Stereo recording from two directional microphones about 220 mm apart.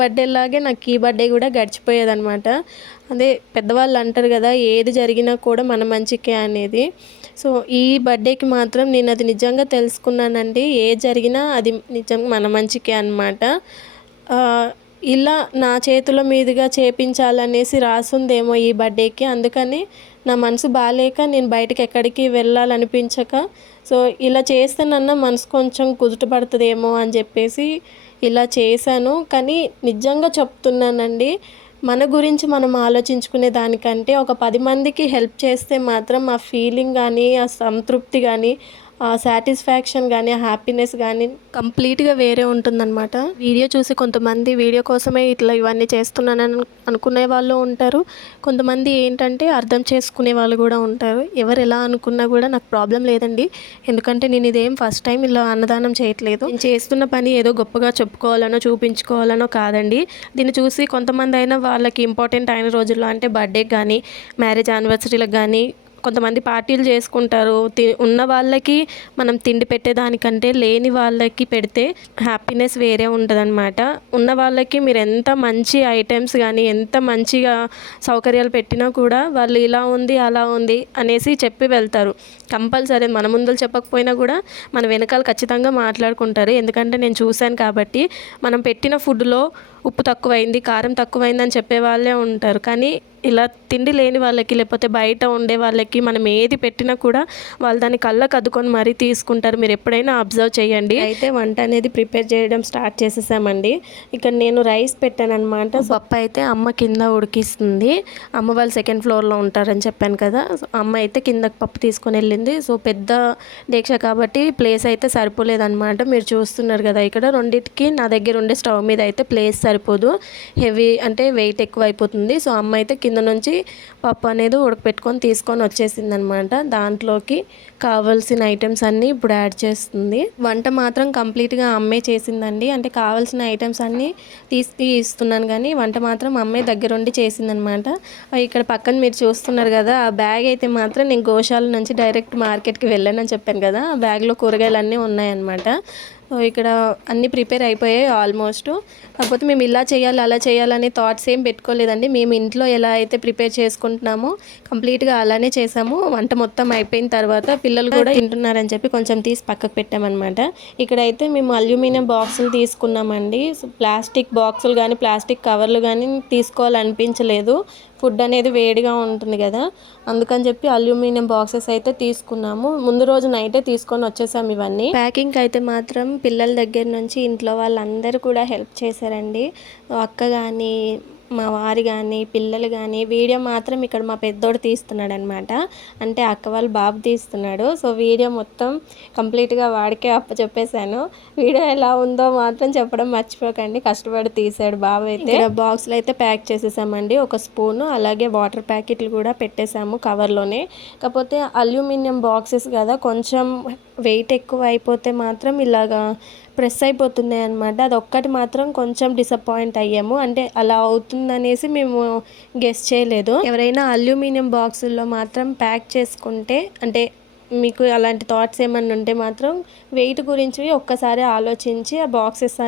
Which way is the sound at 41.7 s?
40° left (ahead or behind).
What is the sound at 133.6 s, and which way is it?
A woman's voice, 35° left (ahead or behind).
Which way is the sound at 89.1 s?
45° left (ahead or behind).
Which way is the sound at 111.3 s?
40° left (ahead or behind).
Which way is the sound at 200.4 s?
25° left (ahead or behind).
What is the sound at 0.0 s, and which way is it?
A woman's voice, 35° left (ahead or behind).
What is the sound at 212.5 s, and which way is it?
A woman's voice, 35° left (ahead or behind).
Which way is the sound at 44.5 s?
45° left (ahead or behind).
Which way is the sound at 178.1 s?
30° left (ahead or behind).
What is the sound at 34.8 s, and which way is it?
A woman's voice, 35° left (ahead or behind).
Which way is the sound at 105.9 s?
45° left (ahead or behind).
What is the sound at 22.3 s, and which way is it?
A woman's voice, 30° left (ahead or behind).